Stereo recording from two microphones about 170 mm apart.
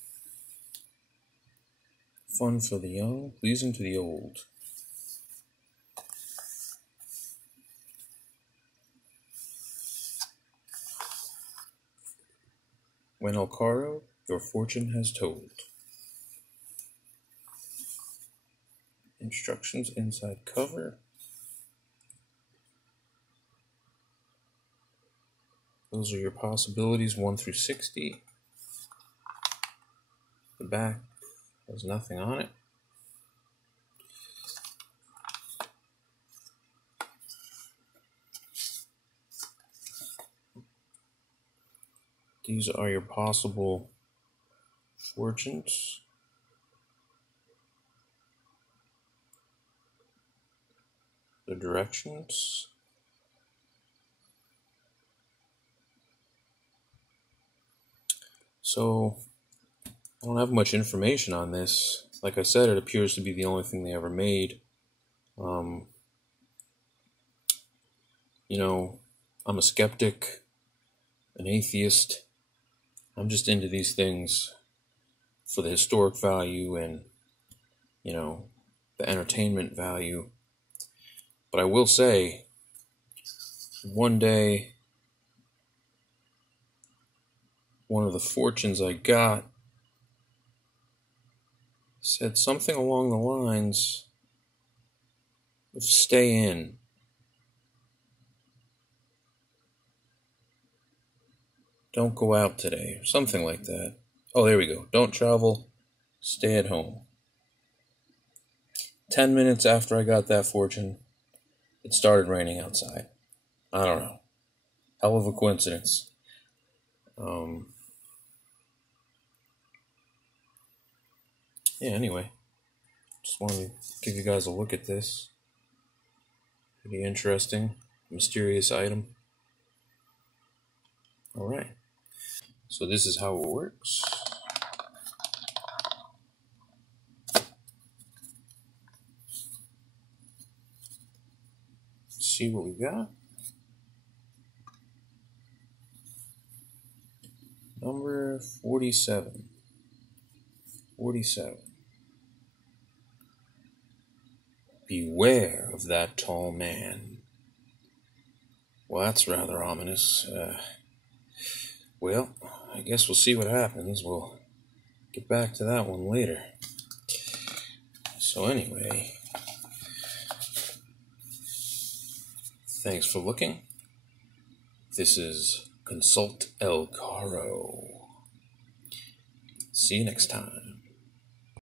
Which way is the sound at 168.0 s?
Centre (ahead or behind).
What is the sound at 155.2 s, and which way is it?
Speech, centre (ahead or behind).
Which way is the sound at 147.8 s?
10° left (ahead or behind).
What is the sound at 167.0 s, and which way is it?
Burping, 5° left (ahead or behind).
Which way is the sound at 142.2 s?
5° left (ahead or behind).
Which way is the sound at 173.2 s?
20° left (ahead or behind).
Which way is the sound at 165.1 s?
5° left (ahead or behind).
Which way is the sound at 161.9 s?
5° left (ahead or behind).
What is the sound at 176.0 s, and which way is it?
Speech, 10° left (ahead or behind).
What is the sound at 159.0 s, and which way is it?
Speech, 5° left (ahead or behind).